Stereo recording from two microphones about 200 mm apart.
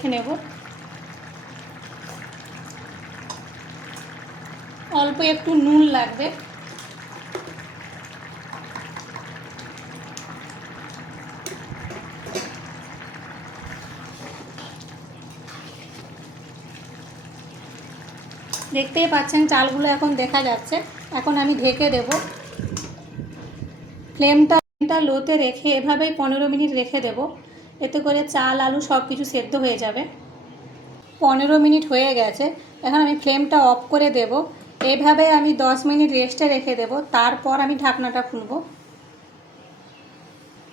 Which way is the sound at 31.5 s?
20° right (ahead or behind).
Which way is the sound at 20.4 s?
20° right (ahead or behind).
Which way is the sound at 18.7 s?
10° right (ahead or behind).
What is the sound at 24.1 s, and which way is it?
A woman's voice, 10° right (ahead or behind).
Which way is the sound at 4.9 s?
25° right (ahead or behind).